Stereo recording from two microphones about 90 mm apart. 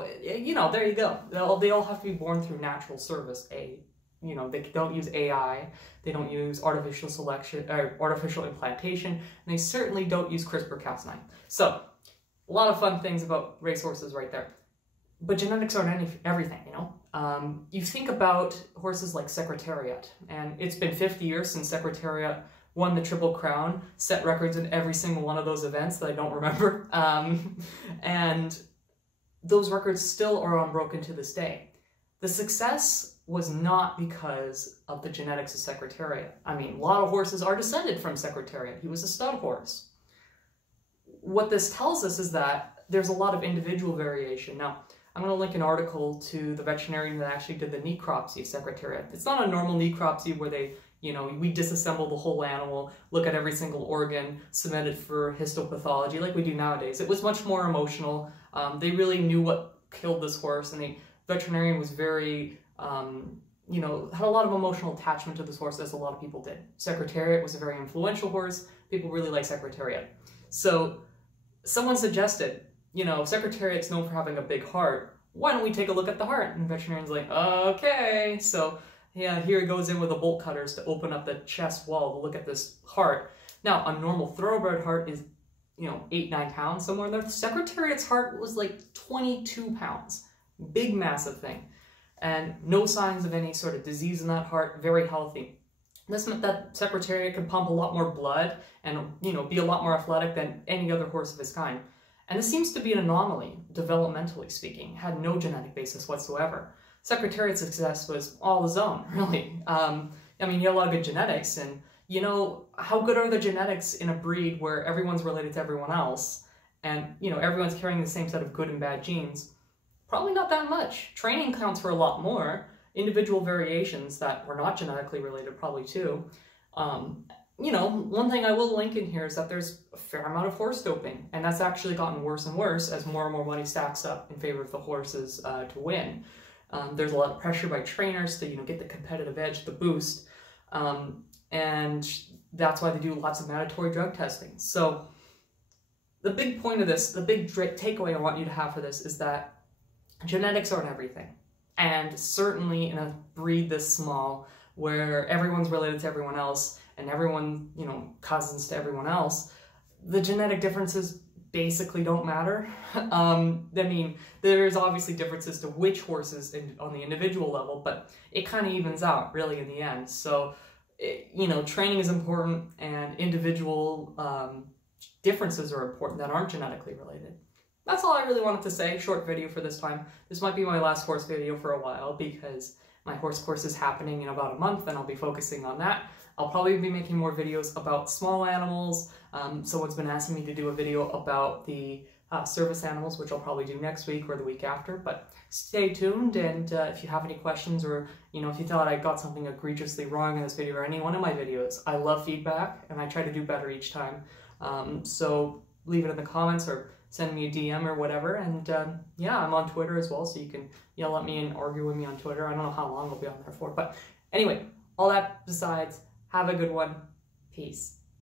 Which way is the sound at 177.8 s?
30° left (ahead or behind).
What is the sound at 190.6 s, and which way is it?
Speech, 30° left (ahead or behind).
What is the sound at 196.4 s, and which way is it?
Speech, 25° left (ahead or behind).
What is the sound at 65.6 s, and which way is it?
Speech, 30° left (ahead or behind).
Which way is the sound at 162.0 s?
25° left (ahead or behind).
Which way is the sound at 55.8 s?
30° left (ahead or behind).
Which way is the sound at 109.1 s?
25° left (ahead or behind).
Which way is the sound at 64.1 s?
30° left (ahead or behind).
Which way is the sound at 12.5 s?
30° left (ahead or behind).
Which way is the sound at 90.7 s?
25° left (ahead or behind).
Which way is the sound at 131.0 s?
35° left (ahead or behind).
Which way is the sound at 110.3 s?
35° left (ahead or behind).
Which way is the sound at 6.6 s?
25° left (ahead or behind).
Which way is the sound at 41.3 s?
30° left (ahead or behind).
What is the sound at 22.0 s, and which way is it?
Speech, 30° left (ahead or behind).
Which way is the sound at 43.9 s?
25° left (ahead or behind).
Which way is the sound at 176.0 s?
25° left (ahead or behind).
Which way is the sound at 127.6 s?
30° left (ahead or behind).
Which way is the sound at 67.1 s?
30° left (ahead or behind).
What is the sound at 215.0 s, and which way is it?
Speech, 25° left (ahead or behind).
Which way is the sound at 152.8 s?
25° left (ahead or behind).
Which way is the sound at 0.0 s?
30° left (ahead or behind).